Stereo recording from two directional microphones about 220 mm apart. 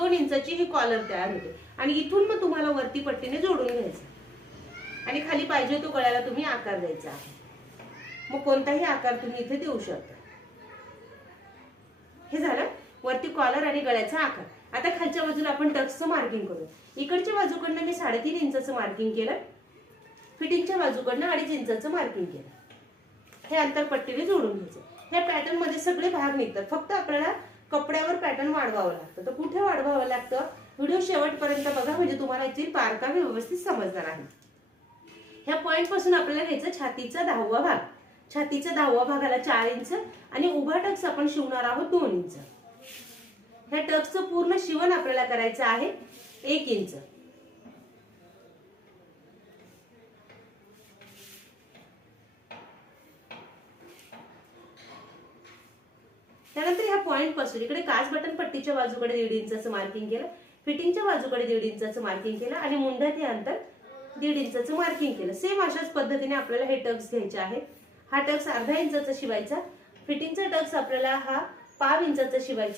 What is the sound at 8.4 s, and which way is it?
A woman's voice, 10° right (ahead or behind).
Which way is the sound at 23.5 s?
10° right (ahead or behind).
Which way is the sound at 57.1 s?
10° right (ahead or behind).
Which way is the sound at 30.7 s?
15° right (ahead or behind).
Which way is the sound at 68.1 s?
10° right (ahead or behind).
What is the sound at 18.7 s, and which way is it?
A woman's voice, 10° right (ahead or behind).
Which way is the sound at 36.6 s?
10° right (ahead or behind).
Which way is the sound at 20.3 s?
15° right (ahead or behind).